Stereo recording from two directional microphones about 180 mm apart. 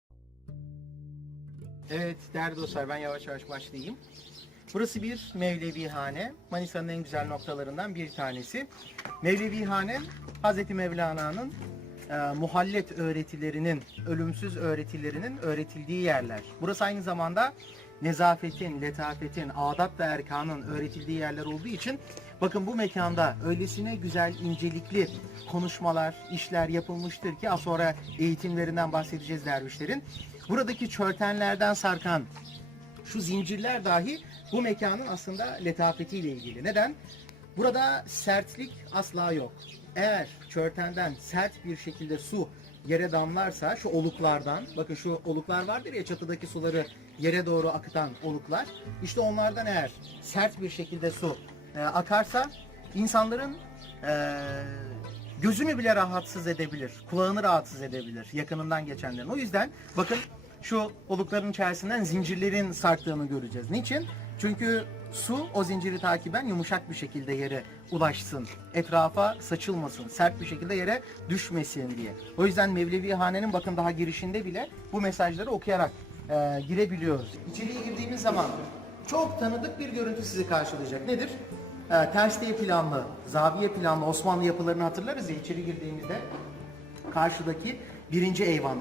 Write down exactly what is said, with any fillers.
Evet değerli dostlar, ben yavaş yavaş başlayayım. Burası bir Mevlevihane. Manisa'nın en güzel noktalarından bir tanesi. Mevlevihane, Hazreti Mevlana'nın e, muhallet öğretilerinin, ölümsüz öğretilerinin öğretildiği yerler. Burası aynı zamanda nezafetin, letafetin, adab ve erkanın öğretildiği yerler olduğu için bakın bu mekanda öylesine güzel, incelikli konuşmalar, işler yapılmıştır ki az sonra eğitimlerinden bahsedeceğiz dervişlerin. Buradaki çörtenlerden sarkan şu zincirler dahi bu mekanın aslında letafetiyle ilgili. Neden? Burada sertlik asla yok. Eğer çörtenden sert bir şekilde su yere damlarsa, şu oluklardan, bakın şu oluklar vardır ya, çatıdaki suları yere doğru akıtan oluklar, işte onlardan eğer sert bir şekilde su e, akarsa insanların e, gözünü bile rahatsız edebilir, kulağını rahatsız edebilir yakınından geçenlerin. O yüzden bakın şu olukların içerisinden zincirlerin sarktığını göreceğiz. Niçin? Çünkü su o zinciri takiben yumuşak bir şekilde yere ulaşsın, etrafa saçılmasın, sert bir şekilde yere düşmesin diye. O yüzden Mevlevihane'nin bakın daha girişinde bile bu mesajları okuyarak e, girebiliyoruz. İçeriye girdiğimiz zaman çok tanıdık bir görüntü sizi karşılayacak. Nedir? E, terstiye planlı, zaviye planlı Osmanlı yapılarını hatırlarız ya, içeri girdiğimizde karşıdaki birinci eyvan.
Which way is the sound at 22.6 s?
10° left (ahead or behind).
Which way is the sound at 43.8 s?
75° left (ahead or behind).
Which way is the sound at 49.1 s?
50° left (ahead or behind).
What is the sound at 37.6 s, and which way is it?
Music, 70° left (ahead or behind).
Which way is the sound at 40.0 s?
90° left.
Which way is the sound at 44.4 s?
70° left (ahead or behind).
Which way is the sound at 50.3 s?
25° left (ahead or behind).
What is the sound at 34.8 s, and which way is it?
Speech, 45° left (ahead or behind).